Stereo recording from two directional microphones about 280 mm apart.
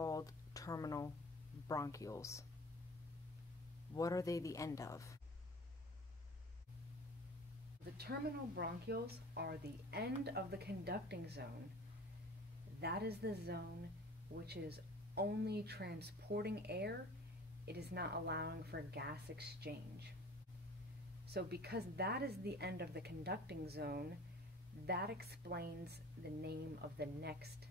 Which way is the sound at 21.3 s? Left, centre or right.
Right.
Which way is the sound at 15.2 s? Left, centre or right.
Right.